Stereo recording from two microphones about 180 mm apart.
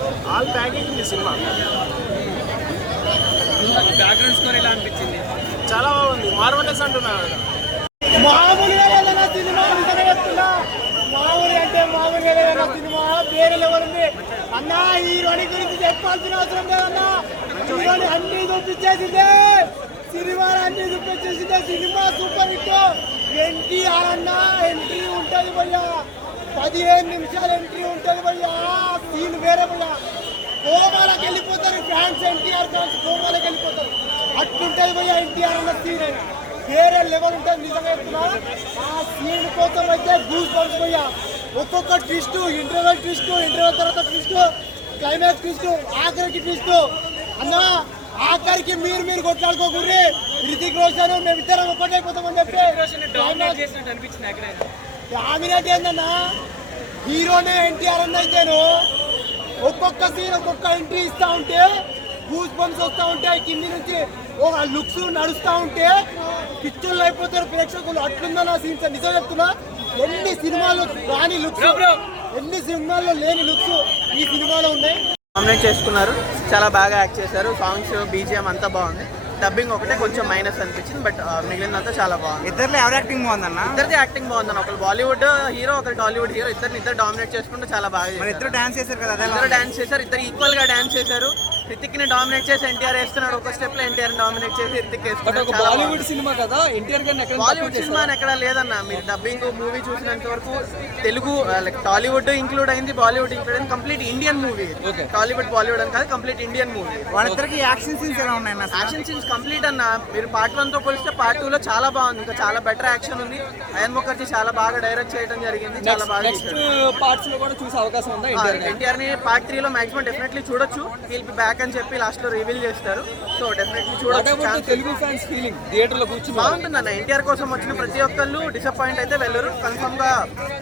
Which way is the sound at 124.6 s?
35° right (ahead or behind).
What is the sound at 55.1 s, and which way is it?
A man's voice, 35° right (ahead or behind).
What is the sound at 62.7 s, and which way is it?
A man's voice, 35° right (ahead or behind).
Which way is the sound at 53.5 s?
80° right.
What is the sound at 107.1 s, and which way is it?
Speech, 10° left (ahead or behind).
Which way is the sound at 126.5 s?
5° right (ahead or behind).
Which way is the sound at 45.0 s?
35° right (ahead or behind).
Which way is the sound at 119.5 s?
5° right (ahead or behind).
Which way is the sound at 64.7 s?
35° right (ahead or behind).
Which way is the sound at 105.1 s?
5° right (ahead or behind).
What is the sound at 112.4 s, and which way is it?
Speech, 5° right (ahead or behind).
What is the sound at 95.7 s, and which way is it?
A man's voice, 35° right (ahead or behind).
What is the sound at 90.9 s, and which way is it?
A man's voice, 25° right (ahead or behind).